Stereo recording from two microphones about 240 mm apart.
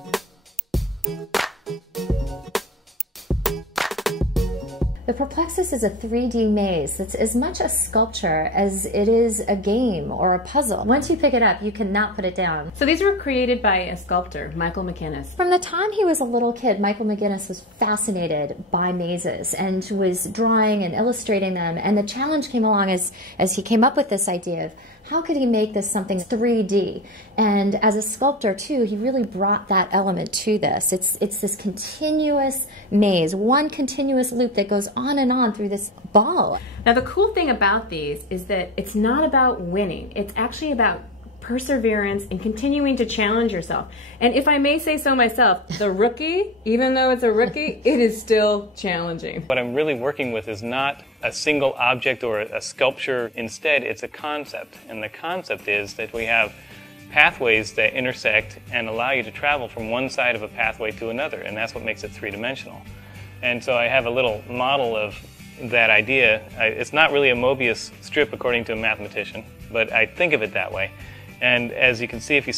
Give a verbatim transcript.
The Perplexus is a three D maze that's as much a sculpture as it is a game or a puzzle. Once you pick it up, you cannot put it down. So these were created by a sculptor, Michael McInnes. From the time he was a little kid, Michael McInnes was fascinated by mazes and was drawing and illustrating them. And the challenge came along as, as he came up with this idea of how could he make this something three D? And as a sculptor too, he really brought that element to this. It's, it's this continuous maze, one continuous loop that goes on and on through this ball. Now the cool thing about these is that it's not about winning. It's actually about perseverance and continuing to challenge yourself. And if I may say so myself, the rookie, even though it's a rookie, it is still challenging. What I'm really working with is not a single object or a sculpture. Instead, it's a concept. And the concept is that we have pathways that intersect and allow you to travel from one side of a pathway to another. And that's what makes it three-dimensional. And so I have a little model of that idea. It's not really a Mobius strip according to a mathematician, but I think of it that way. And as you can see, if you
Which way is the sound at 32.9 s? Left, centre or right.
Right.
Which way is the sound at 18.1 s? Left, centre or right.
Right.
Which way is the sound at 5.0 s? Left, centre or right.
Right.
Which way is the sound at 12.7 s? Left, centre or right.
Left.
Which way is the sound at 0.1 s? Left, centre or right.
Centre.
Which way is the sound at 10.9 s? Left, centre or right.
Right.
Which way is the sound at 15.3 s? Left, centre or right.
Right.